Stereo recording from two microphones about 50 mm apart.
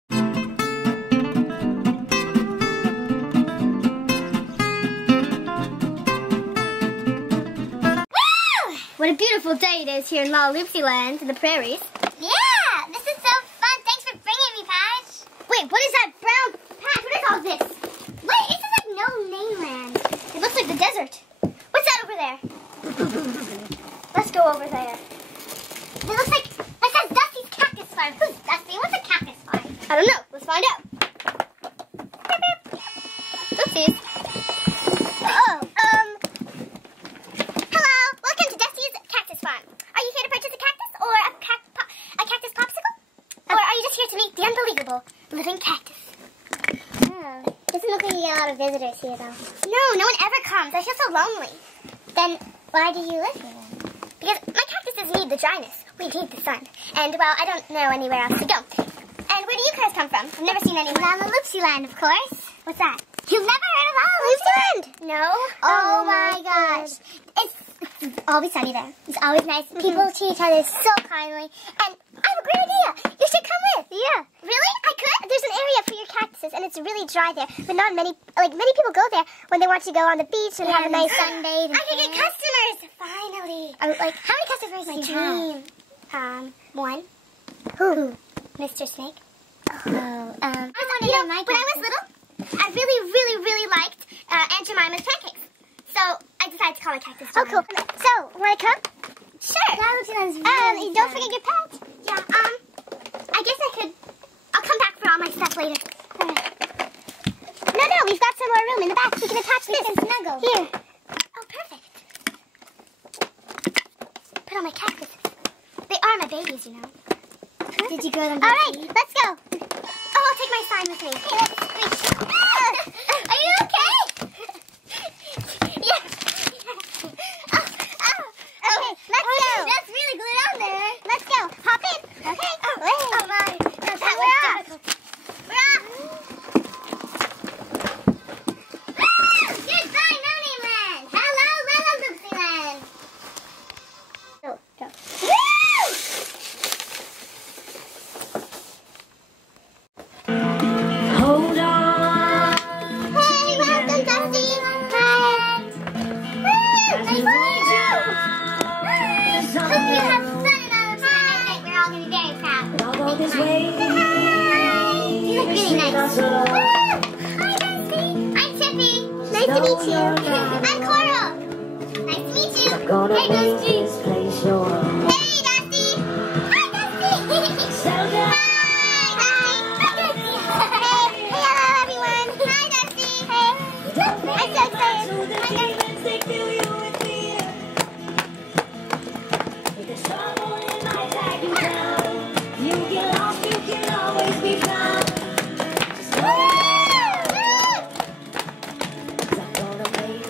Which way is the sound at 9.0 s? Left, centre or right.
Left.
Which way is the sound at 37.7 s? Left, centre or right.
Centre.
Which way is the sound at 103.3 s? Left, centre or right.
Right.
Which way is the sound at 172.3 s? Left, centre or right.
Left.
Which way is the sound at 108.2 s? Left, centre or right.
Centre.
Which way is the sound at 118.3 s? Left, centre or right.
Centre.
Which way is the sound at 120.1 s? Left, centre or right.
Right.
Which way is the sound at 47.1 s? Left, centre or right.
Right.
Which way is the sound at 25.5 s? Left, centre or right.
Centre.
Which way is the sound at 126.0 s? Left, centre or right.
Centre.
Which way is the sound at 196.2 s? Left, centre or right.
Right.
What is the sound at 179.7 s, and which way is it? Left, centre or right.
Music, right.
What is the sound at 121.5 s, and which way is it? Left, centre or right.
A child's voice, right.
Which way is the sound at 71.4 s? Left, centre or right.
Right.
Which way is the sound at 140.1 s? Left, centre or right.
Right.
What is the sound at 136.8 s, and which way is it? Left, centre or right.
Walk, right.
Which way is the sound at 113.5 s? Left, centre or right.
Centre.